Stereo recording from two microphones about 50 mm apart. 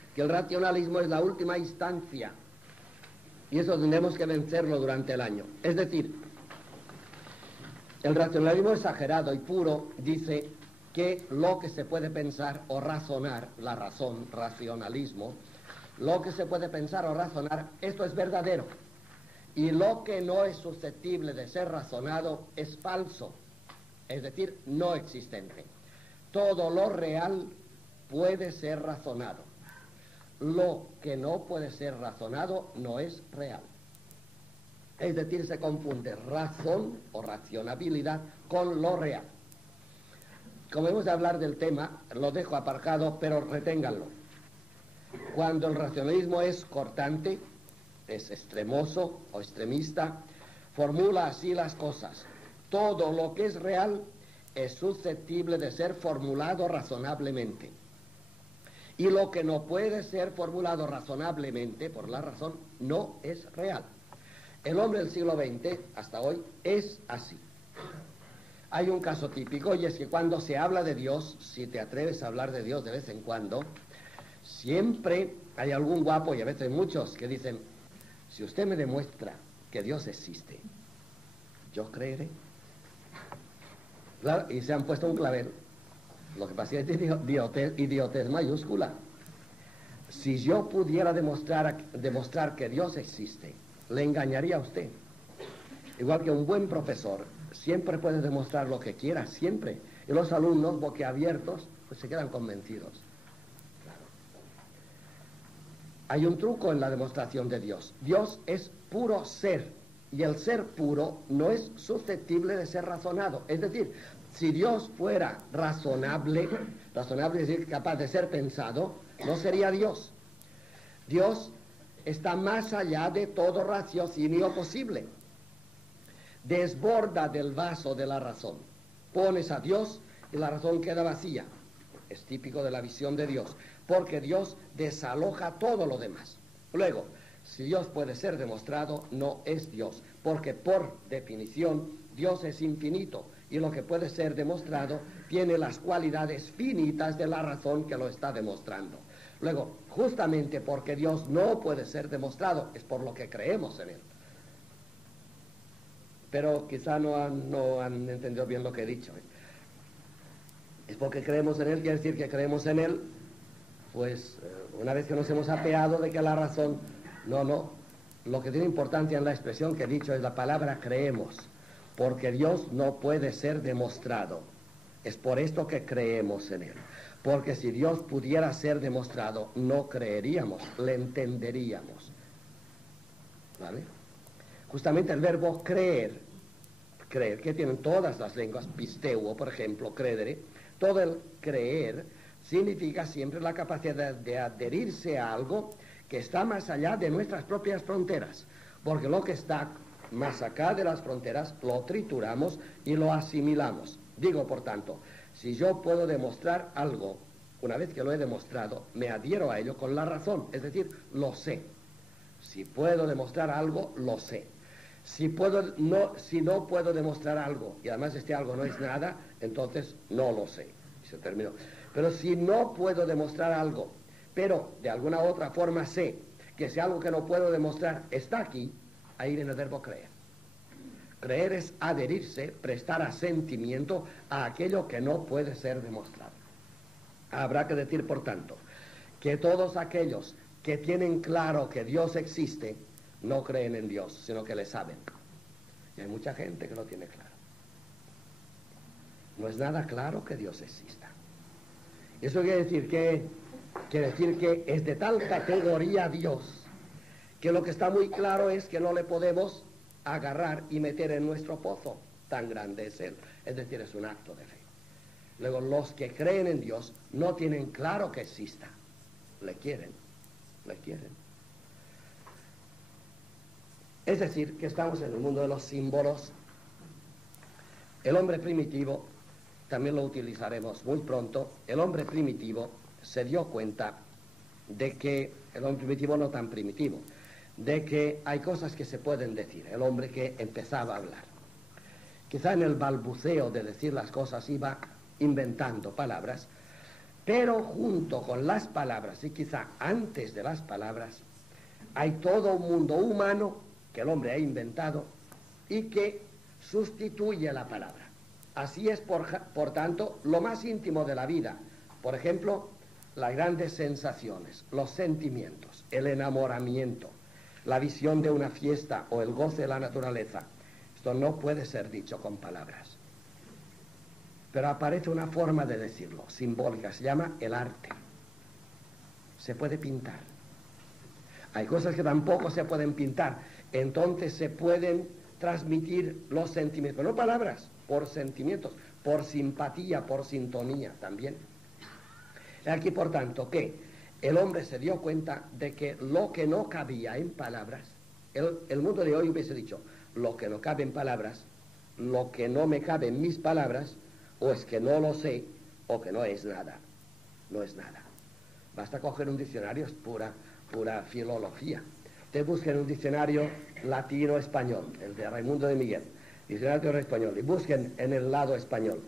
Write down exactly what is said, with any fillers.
que el racionalismo es la última instancia y eso tenemos que vencerlo durante el año. Es decir, el racionalismo exagerado y puro dice que lo que se puede pensar o razonar, la razón, racionalismo, lo que se puede pensar o razonar, esto es verdadero. Y lo que no es susceptible de ser razonado es falso, es decir, no existente. Todo lo real puede ser razonado. Lo que no puede ser razonado no es real. Es decir, se confunde razón o racionabilidad con lo real. Como hemos de hablar del tema, lo dejo aparcado, pero reténganlo. Cuando el racionalismo es cortante, es extremoso o extremista, formula así las cosas. Todo lo que es real es susceptible de ser formulado razonablemente. Y lo que no puede ser formulado razonablemente, por la razón, no es real. El hombre del siglo veinte, hasta hoy, es así. Hay un caso típico, y es que cuando se habla de Dios, si te atreves a hablar de Dios de vez en cuando, siempre hay algún guapo, y a veces muchos, que dicen, si usted me demuestra que Dios existe, yo creeré. Claro, y se han puesto un clavel. Lo que pasa es que es idiotez, idiotez mayúscula. Si yo pudiera demostrar, demostrar que Dios existe, le engañaría a usted. Igual que un buen profesor siempre puede demostrar lo que quiera, siempre. Y los alumnos, boquiabiertos, pues se quedan convencidos. Claro. Hay un truco en la demostración de Dios. Dios es puro ser. Y el ser puro no es susceptible de ser razonado. Es decir, si Dios fuera razonable, razonable es decir, capaz de ser pensado, no sería Dios. Dios está más allá de todo raciocinio posible. Desborda del vaso de la razón. Pones a Dios y la razón queda vacía. Es típico de la visión de Dios, porque Dios desaloja todo lo demás. Luego, si Dios puede ser demostrado, no es Dios, porque por definición Dios es infinito y lo que puede ser demostrado tiene las cualidades finitas de la razón que lo está demostrando. Luego, justamente porque Dios no puede ser demostrado, es por lo que creemos en Él. Pero quizá no han, no han entendido bien lo que he dicho. ¿eh? Es porque creemos en Él, quiere decir que creemos en Él, pues eh, una vez que nos hemos apeado de que la razón... No, no, lo que tiene importancia en la expresión que he dicho es la palabra creemos, porque Dios no puede ser demostrado. Es por esto que creemos en Él. Porque si Dios pudiera ser demostrado, no creeríamos, le entenderíamos. ¿Vale? Justamente el verbo creer creer que tienen todas las lenguas, pisteuo, por ejemplo, credere, todo el creer significa siempre la capacidad de adherirse a algo que está más allá de nuestras propias fronteras, porque lo que está más acá de las fronteras lo trituramos y lo asimilamos. Digo, por tanto, si yo puedo demostrar algo, una vez que lo he demostrado, me adhiero a ello con la razón, es decir, lo sé. Si puedo demostrar algo, lo sé. Si, puedo, no, si no puedo demostrar algo, y además este algo no es nada, entonces no lo sé. Y se terminó. Pero si no puedo demostrar algo, pero de alguna otra forma sé que si algo que no puedo demostrar está aquí, ahí viene el verbo creer. Creer es adherirse, prestar asentimiento a aquello que no puede ser demostrado. Habrá que decir, por tanto, que todos aquellos que tienen claro que Dios existe, no creen en Dios, sino que le saben. Y hay mucha gente que lo tiene claro. No es nada claro que Dios exista. Eso quiere decir que, quiere decir que es de tal categoría Dios, que lo que está muy claro es que no le podemos agarrar y meter en nuestro pozo. Tan grande es Él. Es decir, es un acto de fe. Luego, los que creen en Dios no tienen claro que exista. Le quieren. Le quieren. Es decir, que estamos en el mundo de los símbolos. El hombre primitivo, también lo utilizaremos muy pronto, el hombre primitivo se dio cuenta de que, el hombre primitivo no tan primitivo, de que hay cosas que se pueden decir, el hombre que empezaba a hablar. Quizá en el balbuceo de decir las cosas iba inventando palabras, pero junto con las palabras, y quizá antes de las palabras, hay todo un mundo humano que el hombre ha inventado y que sustituye la palabra. Así es, por, por tanto, lo más íntimo de la vida. Por ejemplo, las grandes sensaciones, los sentimientos, el enamoramiento, la visión de una fiesta o el goce de la naturaleza. Esto no puede ser dicho con palabras. Pero aparece una forma de decirlo, simbólica, se llama el arte. Se puede pintar. Hay cosas que tampoco se pueden pintar, entonces se pueden transmitir los sentimientos, no palabras, por sentimientos, por simpatía, por sintonía también. Aquí, por tanto, que el hombre se dio cuenta de que lo que no cabía en palabras, el, el mundo de hoy hubiese dicho, lo que no cabe en palabras, lo que no me cabe en mis palabras, o es que no lo sé, o que no es nada. No es nada. Basta coger un diccionario, es pura, pura filología. Usted busca en un diccionario latino-español, el de Raimundo de Miguel, diccionario español, y busquen en el lado español,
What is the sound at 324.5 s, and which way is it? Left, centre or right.
A man's voice, centre.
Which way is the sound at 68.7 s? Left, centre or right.
Right.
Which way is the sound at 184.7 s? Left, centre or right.
Right.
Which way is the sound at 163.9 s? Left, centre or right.
Right.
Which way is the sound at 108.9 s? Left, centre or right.
Centre.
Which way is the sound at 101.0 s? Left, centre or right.
Right.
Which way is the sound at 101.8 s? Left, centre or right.
Centre.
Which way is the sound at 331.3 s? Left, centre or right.
Centre.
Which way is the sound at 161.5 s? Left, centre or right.
Centre.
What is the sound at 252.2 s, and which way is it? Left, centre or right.
A man's voice, right.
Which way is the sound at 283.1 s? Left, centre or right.
Centre.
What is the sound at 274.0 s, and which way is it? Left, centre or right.
A man's voice, centre.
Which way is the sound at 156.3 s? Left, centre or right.
Centre.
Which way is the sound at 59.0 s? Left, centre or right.
Right.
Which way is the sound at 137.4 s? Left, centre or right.
Right.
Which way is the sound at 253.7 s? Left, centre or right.
Centre.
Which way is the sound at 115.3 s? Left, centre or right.
Centre.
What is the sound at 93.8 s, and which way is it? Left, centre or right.
A man's voice, centre.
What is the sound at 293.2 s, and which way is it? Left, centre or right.
A man's voice, right.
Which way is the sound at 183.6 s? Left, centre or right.
Centre.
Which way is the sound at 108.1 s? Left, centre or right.
Right.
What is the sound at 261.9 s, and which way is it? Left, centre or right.
A man's voice, centre.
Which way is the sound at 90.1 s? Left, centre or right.
Centre.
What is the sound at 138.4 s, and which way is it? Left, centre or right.
A man's voice, centre.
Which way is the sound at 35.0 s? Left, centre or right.
Right.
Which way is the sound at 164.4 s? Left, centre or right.
Centre.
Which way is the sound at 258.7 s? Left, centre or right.
Centre.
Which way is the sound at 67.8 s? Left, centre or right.
Centre.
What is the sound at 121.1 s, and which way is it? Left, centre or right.
A man's voice, centre.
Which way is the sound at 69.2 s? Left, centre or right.
Centre.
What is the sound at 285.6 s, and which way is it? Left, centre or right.
A man's voice, centre.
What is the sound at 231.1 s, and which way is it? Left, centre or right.
A man's voice, centre.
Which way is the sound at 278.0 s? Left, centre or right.
Centre.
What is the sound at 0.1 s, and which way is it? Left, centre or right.
A man's voice, right.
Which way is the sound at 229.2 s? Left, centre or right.
Centre.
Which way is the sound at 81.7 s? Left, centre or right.
Right.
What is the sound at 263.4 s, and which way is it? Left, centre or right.
A man's voice, right.